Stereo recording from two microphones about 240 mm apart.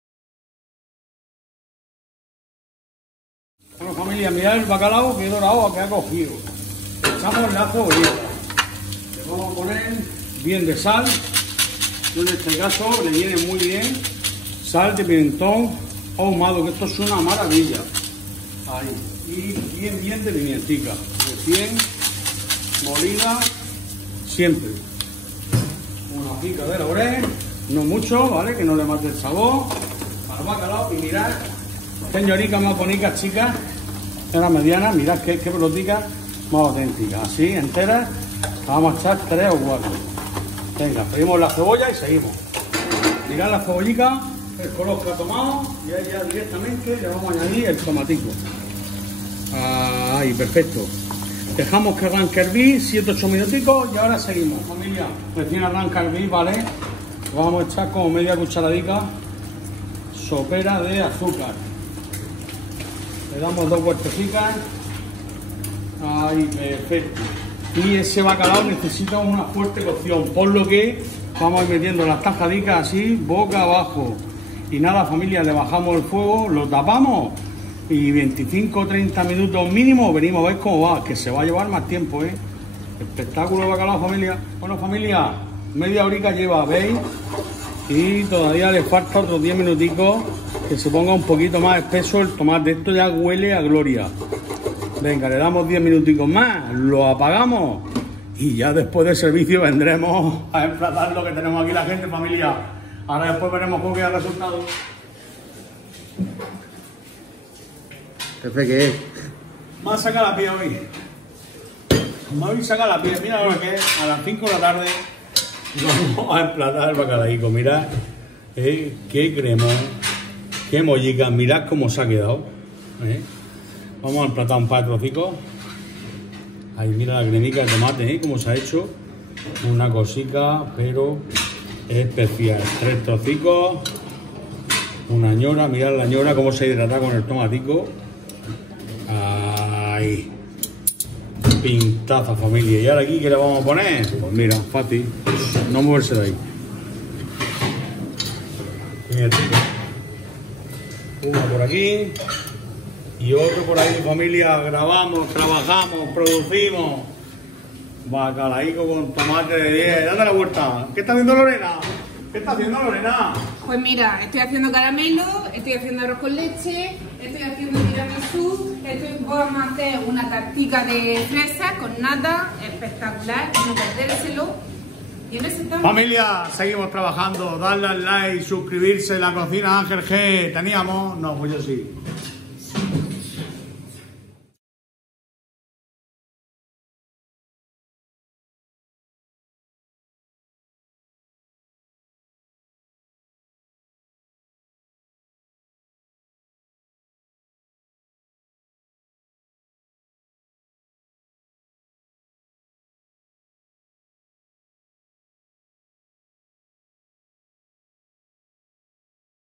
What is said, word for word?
Bueno, familia, mirad el bacalao que he dorado, que ha cogido. Echamos la cebolleta. Le vamos a poner bien de sal. Yo en este caso le viene muy bien sal de pimentón ahumado, que esto es una maravilla. Ahí. Y bien, bien de pimientica. Recién molida siempre. Una pica de laurel, no mucho, ¿vale? Que no le mate el sabor. Al bacalao y mirad, señoritas más bonitas, chicas, de la mediana, mirad qué, qué pelotica más auténtica. Así, enteras, vamos a echar tres o cuatro. Venga, pedimos la cebolla y seguimos. Mirad la cebollica, el color que ha tomado, y ahí ya directamente le vamos a añadir el tomatico. Ahí, perfecto. Dejamos que arranque a hervir, siete ocho minuticos y ahora seguimos. Familia, recién arranca a hervir, ¿vale? Vamos a echar como media cucharadita sopera de azúcar. Le damos dos vueltecitas. Ahí, perfecto. Y ese bacalao necesita una fuerte cocción, por lo que vamos a ir metiendo las tajadicas así, boca abajo. Y nada, familia, le bajamos el fuego, lo tapamos y veinticinco o treinta minutos mínimo venimos a ver cómo va, que se va a llevar más tiempo, ¿eh? Espectáculo de bacalao, familia. Bueno, familia, media horica lleva, ¿veis? Y todavía le falta otros diez minuticos que se ponga un poquito más espeso el tomate. Esto ya huele a gloria. Venga, le damos diez minuticos más, lo apagamos y ya después del servicio vendremos a emplatar lo que tenemos aquí la gente, familia. Ahora después veremos cómo queda el resultado. Jefe, ¿qué es? Me ha sacado la piel hoy. Me habéis sacado la piel. Mira lo que es, a las cinco de la tarde vamos a emplatar el bacalaico. Mirad, eh, qué cremón, qué mollica, mirad cómo se ha quedado. Eh. Vamos a emplatar un par de trocicos. Ahí mira la cremica de tomate, ¿eh? Como se ha hecho. Una cosica, pero especial. Tres trocicos. Una ñora, mirad la ñora cómo se hidrata con el tomatico. Ahí. Pintaza, familia. Y ahora aquí, ¿qué le vamos a poner? Pues mira, fácil. No moverse de ahí. Una por aquí. Y otro por ahí, familia. Grabamos, trabajamos, producimos. Bacalaico con tomate de diez. Date la vuelta. ¿Qué está haciendo Lorena? ¿Qué está haciendo Lorena? Pues mira, estoy haciendo caramelo, estoy haciendo arroz con leche, estoy haciendo tiramisú, estoy, vamos a hacer una tartica de fresa con nata, espectacular, no perdérselo. Y en ese estamos. Familia, seguimos trabajando. Darle al like, suscribirse. La cocina Ángel G. ¿Teníamos? No, pues yo sí.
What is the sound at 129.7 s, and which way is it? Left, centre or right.
A man's voice, left.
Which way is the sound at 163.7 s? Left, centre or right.
Right.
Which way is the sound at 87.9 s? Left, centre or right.
Left.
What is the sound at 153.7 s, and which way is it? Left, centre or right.
A man's voice, left.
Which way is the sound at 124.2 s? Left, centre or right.
Left.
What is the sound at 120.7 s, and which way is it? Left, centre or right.
A man's voice, left.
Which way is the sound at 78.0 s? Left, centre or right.
Left.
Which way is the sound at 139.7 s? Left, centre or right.
Left.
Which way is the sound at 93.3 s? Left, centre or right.
Left.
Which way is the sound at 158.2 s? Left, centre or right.
Left.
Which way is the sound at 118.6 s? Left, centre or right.
Left.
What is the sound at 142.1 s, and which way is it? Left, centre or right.
A man's voice, left.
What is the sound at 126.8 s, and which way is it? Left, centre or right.
A man's voice, left.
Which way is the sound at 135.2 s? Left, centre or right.
Left.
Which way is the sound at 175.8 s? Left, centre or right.
Left.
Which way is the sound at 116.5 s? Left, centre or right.
Left.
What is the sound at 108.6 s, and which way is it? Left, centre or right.
Speech, centre.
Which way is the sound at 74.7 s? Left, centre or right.
Left.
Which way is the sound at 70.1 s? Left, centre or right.
Left.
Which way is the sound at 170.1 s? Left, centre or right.
Centre.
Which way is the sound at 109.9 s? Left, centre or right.
Centre.